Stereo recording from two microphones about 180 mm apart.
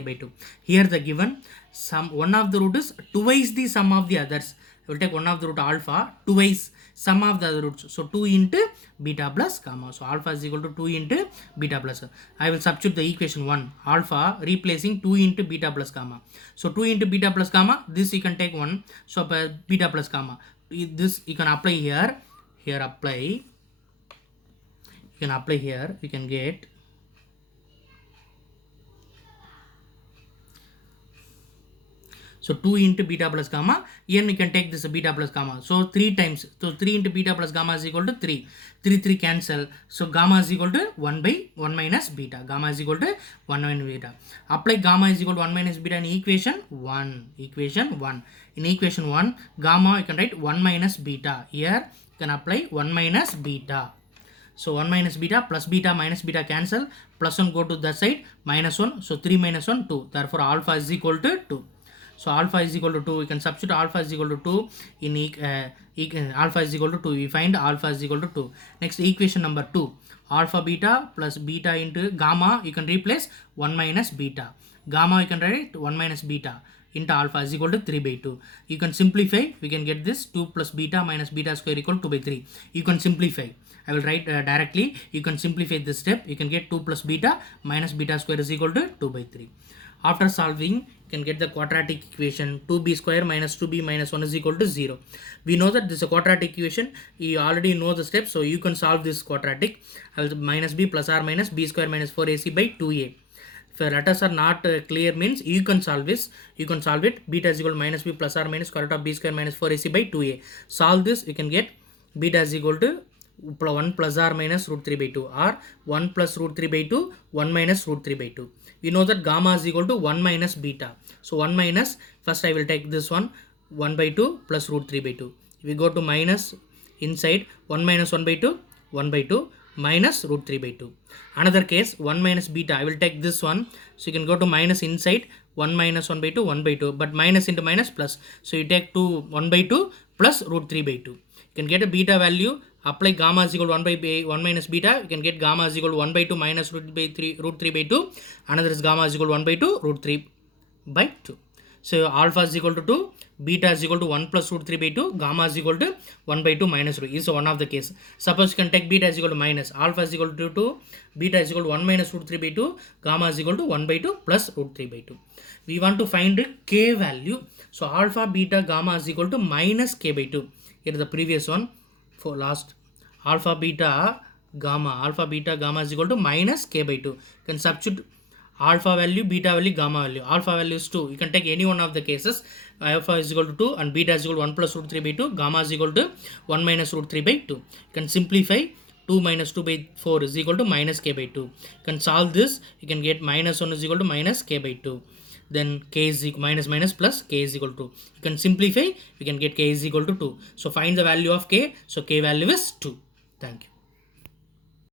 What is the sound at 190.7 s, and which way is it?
Speech, 50° left (ahead or behind).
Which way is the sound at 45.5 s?
60° left (ahead or behind).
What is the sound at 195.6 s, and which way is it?
Speech, 60° left (ahead or behind).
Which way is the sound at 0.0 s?
60° left (ahead or behind).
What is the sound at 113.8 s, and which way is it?
Speech, 60° left (ahead or behind).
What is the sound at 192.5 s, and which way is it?
Speech, 30° left (ahead or behind).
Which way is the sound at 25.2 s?
60° left (ahead or behind).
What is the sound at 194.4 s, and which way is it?
Speech, 35° left (ahead or behind).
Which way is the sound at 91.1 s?
60° left (ahead or behind).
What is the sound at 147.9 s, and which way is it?
Speech, 55° left (ahead or behind).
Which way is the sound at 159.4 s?
55° left (ahead or behind).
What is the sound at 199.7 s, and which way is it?
Speech, 60° left (ahead or behind).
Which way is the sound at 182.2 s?
55° left (ahead or behind).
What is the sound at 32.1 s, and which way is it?
Speech, 60° left (ahead or behind).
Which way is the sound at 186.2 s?
55° left (ahead or behind).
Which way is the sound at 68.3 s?
60° left (ahead or behind).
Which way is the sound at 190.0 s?
30° left (ahead or behind).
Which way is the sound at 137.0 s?
60° left (ahead or behind).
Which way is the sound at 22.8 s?
60° left (ahead or behind).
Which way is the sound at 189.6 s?
45° left (ahead or behind).